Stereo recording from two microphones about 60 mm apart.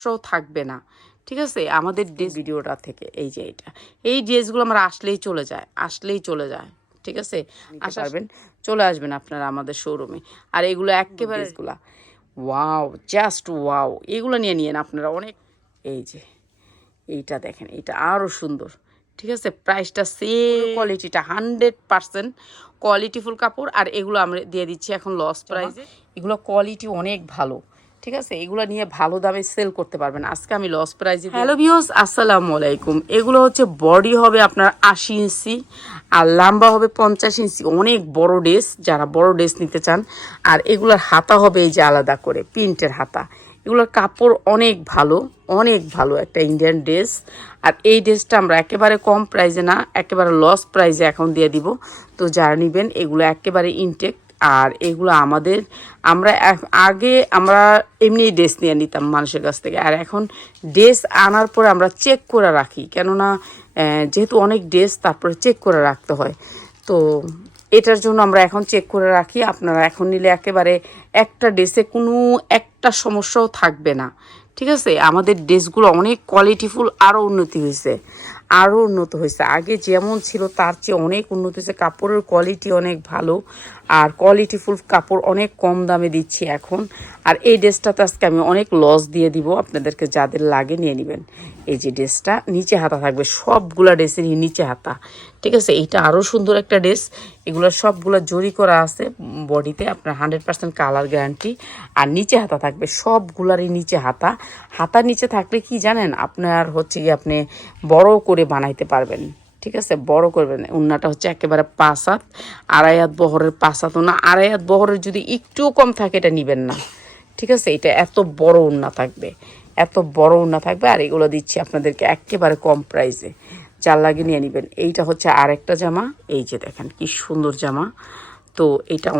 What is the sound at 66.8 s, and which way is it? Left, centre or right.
Speech, left.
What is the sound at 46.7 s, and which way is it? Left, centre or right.
A woman's voice, left.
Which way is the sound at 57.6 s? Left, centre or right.
Left.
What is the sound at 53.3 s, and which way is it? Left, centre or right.
A woman's voice, left.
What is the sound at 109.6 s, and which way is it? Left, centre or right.
Speech, left.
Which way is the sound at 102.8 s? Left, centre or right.
Left.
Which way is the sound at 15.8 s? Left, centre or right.
Left.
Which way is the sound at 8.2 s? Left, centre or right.
Left.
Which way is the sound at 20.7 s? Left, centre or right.
Left.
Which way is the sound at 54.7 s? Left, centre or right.
Left.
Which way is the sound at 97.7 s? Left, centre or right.
Left.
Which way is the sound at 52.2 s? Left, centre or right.
Left.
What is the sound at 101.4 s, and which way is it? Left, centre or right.
A woman's voice, centre.